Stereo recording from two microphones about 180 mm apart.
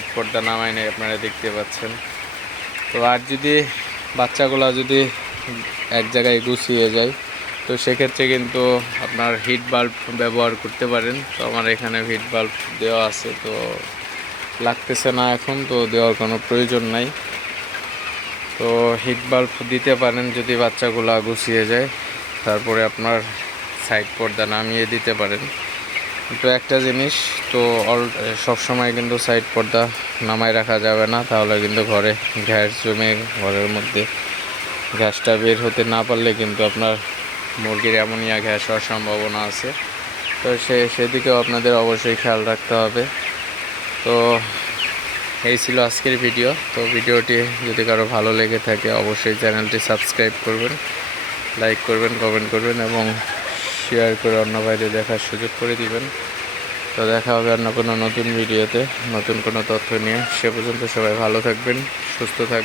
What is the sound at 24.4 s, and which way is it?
Speech, 10° right (ahead or behind).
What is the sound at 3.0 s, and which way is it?
Speech, 15° right (ahead or behind).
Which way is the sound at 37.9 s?
15° right (ahead or behind).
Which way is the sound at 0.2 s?
5° right (ahead or behind).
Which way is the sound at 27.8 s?
15° right (ahead or behind).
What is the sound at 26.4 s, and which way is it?
Speech, 20° right (ahead or behind).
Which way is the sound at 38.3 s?
Centre (ahead or behind).